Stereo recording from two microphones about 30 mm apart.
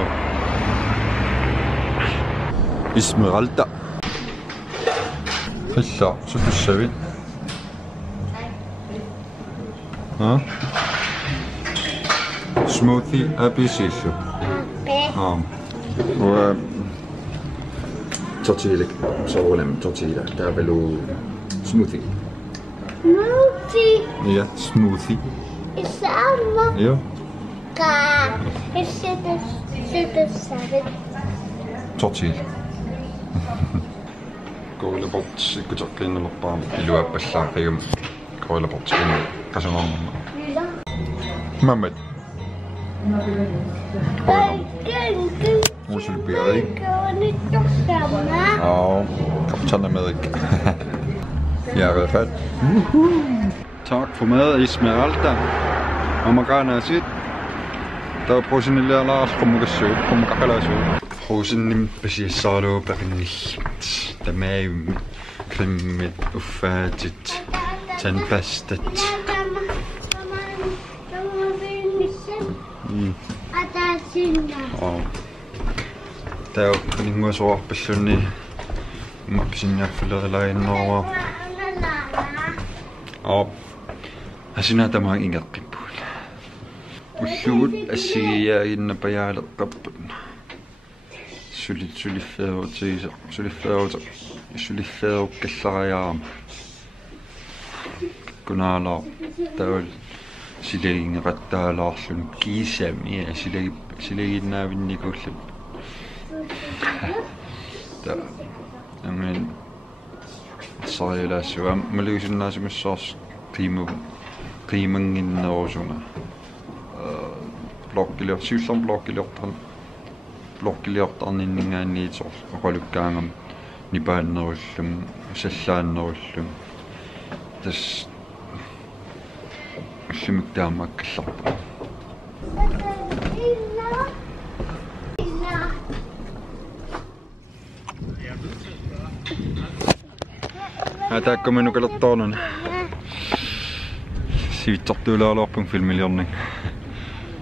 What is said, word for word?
Esmeralda. Hilla, så fiskar vi. Ja. Smoothie apelsiner. Ja. Och tortilla, så lem tortilla. Det är väl smoothie. Smoothie. Ja, smoothie. Är samma. Ja. Ka. Är det det det tortilla. Koilaport ikkutaqqiinnerparpa iluappallaaqigum koilaport kinu qasanarnerma mammat Usul birik ja kaptajn med ikke jeg er fat tak for mad Esmeralda mamagana sit der professionelle Lars kommer sø kommer kala sø Hosen besissaru perinillit tamaim krimmit uffatit tanpastat oh tao ninguasuarpalluni mapsinniarfulerilainnerwa oh asina tamaa ingeqqippuun ullugut assigiaaginnapajaalеққаппут Sulit suliffaarutiisa suliffaarut suliffaarukkallarajaaram kunaala taul silagingeqattaalaarlun kiisami silagi silaginnaavinnikullu ta amen sarilaasuam malugisunnaasimassaars qiimu qiimanginnerusuna blokkilor syvsom blokkilortan blokkiliortarninningaanniitor oqalukkaangam nipaannerullum sallaannerullum tas ullimiktaamaakkallarpa ataakkominukalertornun sivittortuulaarluarpung filmiliorning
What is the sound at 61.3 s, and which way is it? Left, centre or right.
Speech, centre.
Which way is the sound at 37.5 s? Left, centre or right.
Centre.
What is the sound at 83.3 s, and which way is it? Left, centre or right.
Speech, right.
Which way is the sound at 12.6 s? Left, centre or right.
Centre.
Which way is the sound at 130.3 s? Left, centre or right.
Centre.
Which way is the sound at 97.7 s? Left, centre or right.
Centre.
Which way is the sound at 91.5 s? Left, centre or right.
Centre.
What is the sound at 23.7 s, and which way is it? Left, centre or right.
A child's voice, centre.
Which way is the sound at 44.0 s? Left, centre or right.
Centre.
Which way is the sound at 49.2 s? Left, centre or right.
Centre.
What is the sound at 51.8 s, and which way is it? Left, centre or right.
Speech, centre.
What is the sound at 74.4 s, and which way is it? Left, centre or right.
Speech, centre.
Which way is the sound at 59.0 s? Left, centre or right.
Centre.